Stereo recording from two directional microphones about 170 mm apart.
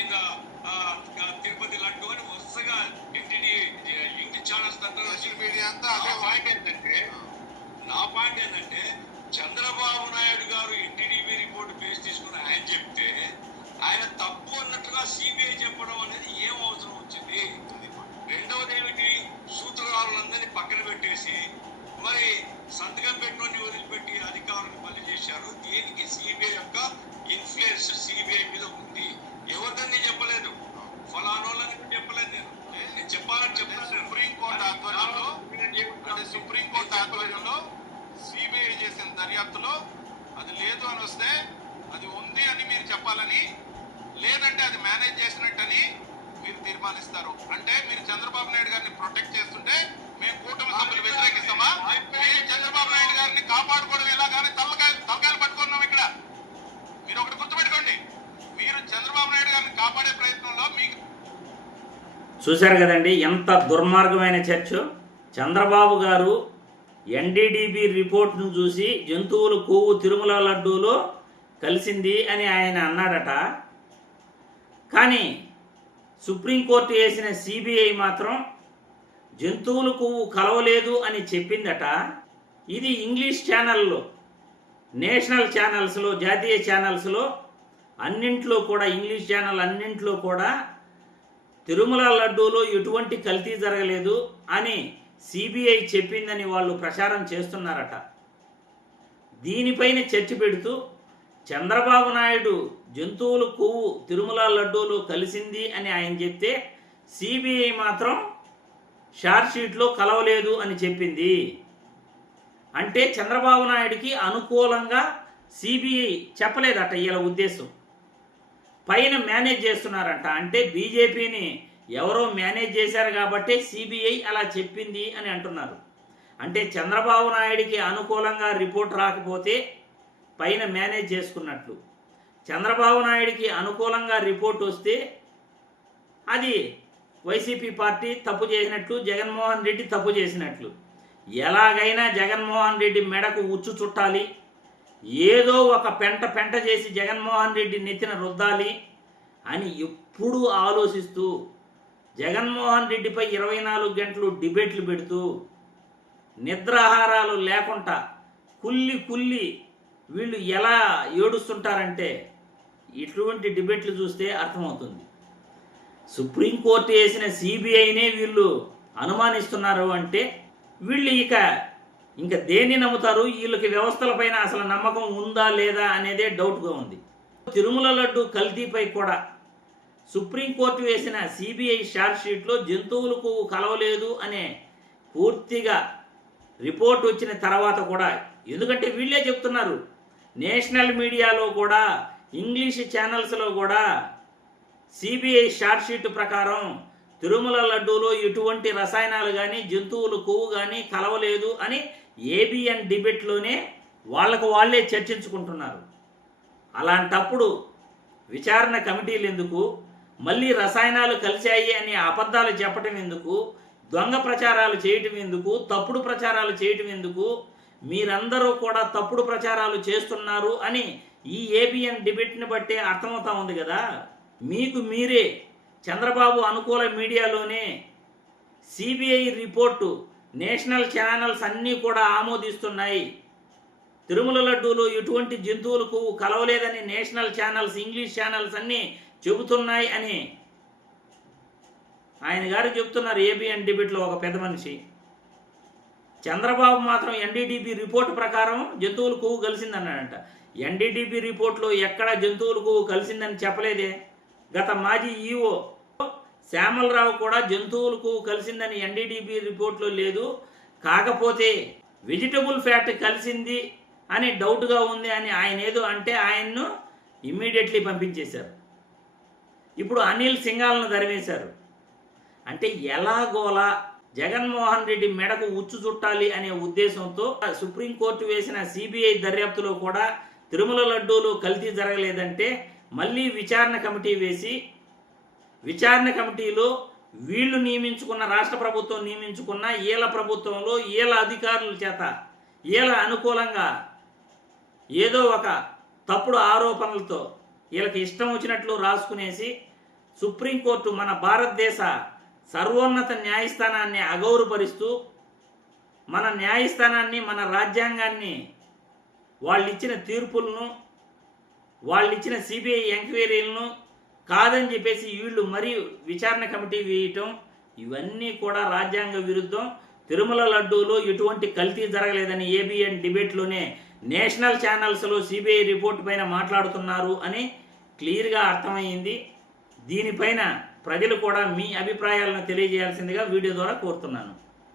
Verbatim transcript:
తిరుపతి లడ్డు అని వరుసగా ఇంటిని ఇంటి ఛానల్స్ సోషల్ మీడియా అంతా పాయింట్ ఏంటంటే నా పాయింట్ ఏంటంటే చంద్రబాబు నాయుడు గారు ఎన్టీడీవీ రిపోర్టు పేసి తీసుకుని ఆయన చెప్తే ఆయన తప్పు అన్నట్టుగా సిబిఐ చెప్పడం అనేది ఏం అవసరం వచ్చింది. రెండవది ఏమిటి, సూత్రధారులందరినీ పక్కన పెట్టేసి మరి సంతకం పెట్టినోని వదిలిపెట్టి అధికారులను బలి చేశారు. దీనికి సిబిఐ యొక్క ఇన్ఫ్లుయెన్స్ సిబిఐ మీద ఉంది. ఎవరిని చెప్పలేదు, ఫలానోళ్ళని చెప్పలేదు. నేను నేను చెప్పాలని చెప్పలేదు. సుప్రీంకోర్టు ఆధ్వర్యంలో అంటే సుప్రీంకోర్టు ఆధ్వర్యంలో సిబిఐ చేసిన దర్యాప్తులో అది లేదు అని వస్తే అది ఉంది అని మీరు చెప్పాలని, లేదంటే అది మేనేజ్ చేసినట్టని మీరు తీర్మానిస్తారు. అంటే మీరు చంద్రబాబు నాయుడు గారిని ప్రొటెక్ట్ చేస్తుంటే మేము కూటమి సభ్యులు వ్యతిరేకిస్తామా? చంద్రబాబు నాయుడు గారిని కాపాడుకోవడం ఎలాగానే తలకాయ తలకాయలు పట్టుకున్నాం ఇక్కడ. మీరు ఒకటి గుర్తుపెట్టుకోండి, మీరు చంద్రబాబు నాయుడు గారిని కాపాడే ప్రయత్నంలో మీకు చూశారు కదండి ఎంత దుర్మార్గమైన చర్చ. చంద్రబాబు గారు ఎన్డీడీబీ రిపోర్ట్ను చూసి జంతువులు కొవ్వు తిరుమల లడ్డూలో కలిసింది అని ఆయన అన్నాడట. కానీ సుప్రీంకోర్టు వేసిన సిబిఐ మాత్రం జంతువులు కొవ్వు కలవలేదు అని చెప్పిందట. ఇది ఇంగ్లీష్ ఛానల్లో, నేషనల్ ఛానల్స్లో, జాతీయ ఛానల్స్లో అన్నింట్లో కూడా, ఇంగ్లీష్ ఛానల్ అన్నింట్లో కూడా తిరుమల లడ్డూలో ఎటువంటి కల్తీ జరగలేదు అని సిబిఐ చెప్పిందని వాళ్ళు ప్రచారం చేస్తున్నారట. దీనిపైన చర్చ పెడుతూ చంద్రబాబు నాయుడు జంతువులు కొవ్వు తిరుమల లడ్డూలో కలిసింది అని ఆయన చెప్తే సిబిఐ మాత్రం షార్ట్షీట్లో కలవలేదు అని చెప్పింది. అంటే చంద్రబాబు నాయుడికి అనుకూలంగా సిబిఐ చెప్పలేదట వీళ్ళ ఉద్దేశం. పైన మేనేజ్ చేస్తున్నారంట. అంటే బీజేపీని ఎవరో మేనేజ్ చేశారు కాబట్టి సిబిఐ అలా చెప్పింది అని అంటున్నారు. అంటే చంద్రబాబు నాయుడికి అనుకూలంగా రిపోర్ట్ రాకపోతే పైన మేనేజ్ చేసుకున్నట్లు, చంద్రబాబు నాయుడికి అనుకూలంగా రిపోర్ట్ వస్తే అది వైసీపీ పార్టీ తప్పు చేసినట్లు, జగన్మోహన్ రెడ్డి తప్పు చేసినట్లు. ఎలాగైనా జగన్మోహన్ రెడ్డి మెడకు ఉచ్చు చుట్టాలి, ఏదో ఒక పెంట పెంట చేసి జగన్మోహన్ రెడ్డి నెత్తిన రుద్దాలి అని ఎప్పుడూ ఆలోచిస్తూ జగన్మోహన్ రెడ్డిపై ఇరవై నాలుగు గంటలు డిబేట్లు పెడుతూ నిద్రాహారాలు లేకుండా కుల్లి కుల్లి వీళ్ళు ఎలా ఏడుస్తుంటారంటే ఇటువంటి డిబేట్లు చూస్తే అర్థమవుతుంది. సుప్రీంకోర్టు వేసిన సిబిఐనే వీళ్ళు అనుమానిస్తున్నారు అంటే వీళ్ళు ఇక ఇంకా దేన్ని నమ్ముతారు? వీళ్ళకి వ్యవస్థలపైన అసలు నమ్మకం ఉందా లేదా అనేదే డౌట్గా ఉంది. తిరుమల లడ్డు కల్తీపై కూడా సుప్రీంకోర్టు వేసిన సిబిఐ ఛార్జ్షీట్లో జంతువులకు కలవలేదు అనే పూర్తిగా రిపోర్ట్ వచ్చిన తర్వాత కూడా, ఎందుకంటే వీళ్ళే చెప్తున్నారు, నేషనల్ మీడియాలో కూడా ఇంగ్లీష్ ఛానల్స్లో కూడా సిబిఐ ఛార్జ్షీట్ ప్రకారం తిరుమల లడ్డూలో ఎటువంటి రసాయనాలు కానీ జంతువుల కొవ్వు కానీ కలవలేదు అని ఏబిఎన్ డిబేట్లోనే వాళ్ళకు వాళ్ళే చర్చించుకుంటున్నారు. అలాంటప్పుడు విచారణ కమిటీలు ఎందుకు, మళ్ళీ రసాయనాలు కలిశాయి అని అబద్ధాలు చెప్పడం ఎందుకు, దొంగ ప్రచారాలు చేయటం ఎందుకు, తప్పుడు ప్రచారాలు చేయటం ఎందుకు, మీరందరూ కూడా తప్పుడు ప్రచారాలు చేస్తున్నారు అని ఈ ఏబిఎన్ డిబేట్ని బట్టే అర్థమవుతా ఉంది కదా. మీకు మీరే చంద్రబాబు అనుకూల మీడియాలోనే సిబిఐ రిపోర్టు నేషనల్ ఛానల్స్ అన్నీ కూడా ఆమోదిస్తున్నాయి, తిరుమల లడ్డూలో ఎటువంటి జంతువులకు కలవలేదని నేషనల్ ఛానల్స్ ఇంగ్లీష్ ఛానల్స్ అన్నీ చెబుతున్నాయి అని ఆయన గారు చెప్తున్నారు ఏబిఎన్ డిబేట్లో ఒక పెద్ద మనిషి. చంద్రబాబు మాత్రం ఎన్డీడీబీ రిపోర్టు ప్రకారం జంతువుల కొవ్వు కలిసిందన్నాడంట. ఎన్డీడీబీ రిపోర్ట్లో ఎక్కడ జంతువుల కొవ్వు కలిసిందని చెప్పలేదే. గత మాజీ ఈఓ శ్యామలరావు కూడా జంతువుల కొవ్వు కలిసిందని ఎన్డీడీబీ రిపోర్ట్లో లేదు, కాకపోతే వెజిటబుల్ ఫ్యాట్ కలిసింది అని డౌట్గా ఉంది అని ఆయన ఏదో అంటే ఆయన్ను ఇమ్మీడియట్లీ పంపించేశారు. ఇప్పుడు అనిల్ సింఘాల్ను తరిమేశారు. అంటే ఎలాగోలా జగన్మోహన్ రెడ్డి మెడకు ఉచ్చు చుట్టాలి అనే ఉద్దేశంతో సుప్రీంకోర్టు వేసిన సిబిఐ దర్యాప్తులో కూడా తిరుమల లడ్డూలు కల్తీ జరగలేదంటే మళ్ళీ విచారణ కమిటీ వేసి విచారణ కమిటీలో వీళ్ళు నియమించుకున్న రాష్ట్ర ప్రభుత్వం నియమించుకున్న ఈల ప్రభుత్వంలో ఈల అధికారుల చేత ఈల అనుకూలంగా ఏదో ఒక తప్పుడు ఆరోపణలతో వీళ్ళకి ఇష్టం వచ్చినట్లు రాసుకునేసి సుప్రీంకోర్టు మన భారతదేశ సర్వోన్నత న్యాయస్థానాన్ని అగౌరవపరుస్తూ మన న్యాయస్థానాన్ని మన రాజ్యాంగాన్ని వాళ్ళు ఇచ్చిన తీర్పులను వాళ్ళు ఇచ్చిన సిబిఐ ఎంక్వైరీలను కాదని చెప్పేసి వీళ్ళు మరీ విచారణ కమిటీ వేయటం ఇవన్నీ కూడా రాజ్యాంగ విరుద్ధం. తిరుమల లడ్డూలో ఎటువంటి కల్తీ జరగలేదని ఏబిఎన్ డిబేట్లోనే నేషనల్ ఛానల్స్లో సిబిఐ రిపోర్ట్ పైన మాట్లాడుతున్నారు అని క్లియర్గా అర్థమైంది. దీనిపైన ప్రజలు కూడా మీ అభిప్రాయాలను తెలియజేయాల్సిందిగా వీడియో ద్వారా కోరుతున్నాను.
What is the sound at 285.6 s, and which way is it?
A man's voice, centre (ahead or behind).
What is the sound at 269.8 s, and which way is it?
A man's voice, centre (ahead or behind).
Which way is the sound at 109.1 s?
Centre (ahead or behind).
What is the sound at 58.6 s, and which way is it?
A man's voice, 25° left (ahead or behind).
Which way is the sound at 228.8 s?
Centre (ahead or behind).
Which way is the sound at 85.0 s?
Centre (ahead or behind).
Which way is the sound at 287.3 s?
Centre (ahead or behind).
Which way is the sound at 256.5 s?
Centre (ahead or behind).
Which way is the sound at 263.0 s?
Centre (ahead or behind).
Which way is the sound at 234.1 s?
Centre (ahead or behind).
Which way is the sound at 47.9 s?
25° left (ahead or behind).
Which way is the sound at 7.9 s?
25° left (ahead or behind).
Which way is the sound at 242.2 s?
5° left (ahead or behind).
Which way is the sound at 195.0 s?
Centre (ahead or behind).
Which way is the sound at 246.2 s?
Centre (ahead or behind).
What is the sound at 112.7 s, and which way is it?
A man's voice, centre (ahead or behind).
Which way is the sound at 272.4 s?
Centre (ahead or behind).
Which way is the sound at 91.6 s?
Centre (ahead or behind).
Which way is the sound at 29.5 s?
25° left (ahead or behind).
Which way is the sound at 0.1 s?
25° left (ahead or behind).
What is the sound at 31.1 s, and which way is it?
Vehicle, 25° left (ahead or behind).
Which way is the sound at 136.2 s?
Centre (ahead or behind).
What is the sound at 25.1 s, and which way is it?
A man's voice, 25° left (ahead or behind).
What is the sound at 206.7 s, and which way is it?
A man's voice, centre (ahead or behind).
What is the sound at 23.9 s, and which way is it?
Vehicle, 25° left (ahead or behind).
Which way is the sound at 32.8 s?
25° left (ahead or behind).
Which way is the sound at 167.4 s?
Centre (ahead or behind).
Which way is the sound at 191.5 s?
Centre (ahead or behind).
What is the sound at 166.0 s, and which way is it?
A man's voice, centre (ahead or behind).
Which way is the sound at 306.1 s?
Centre (ahead or behind).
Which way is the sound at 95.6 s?
Centre (ahead or behind).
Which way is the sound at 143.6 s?
5° left (ahead or behind).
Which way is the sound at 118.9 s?
Centre (ahead or behind).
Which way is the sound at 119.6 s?
Centre (ahead or behind).